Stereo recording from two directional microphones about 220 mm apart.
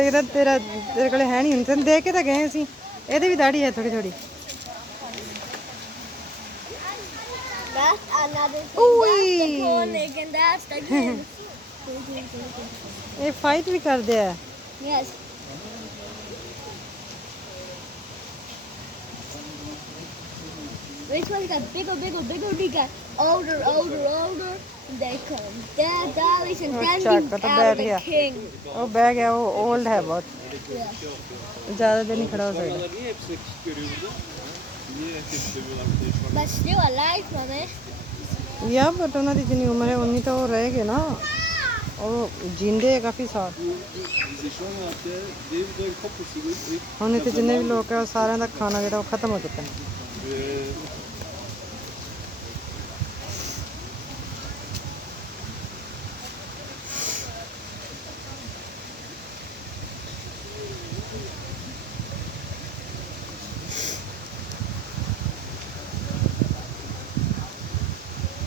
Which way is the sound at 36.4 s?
35° right (ahead or behind).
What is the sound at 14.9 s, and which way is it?
Speech, 45° right (ahead or behind).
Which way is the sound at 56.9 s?
35° right (ahead or behind).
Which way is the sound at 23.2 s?
35° right (ahead or behind).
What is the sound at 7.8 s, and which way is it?
Speech, 30° right (ahead or behind).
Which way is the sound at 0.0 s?
Centre (ahead or behind).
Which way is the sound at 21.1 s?
40° right (ahead or behind).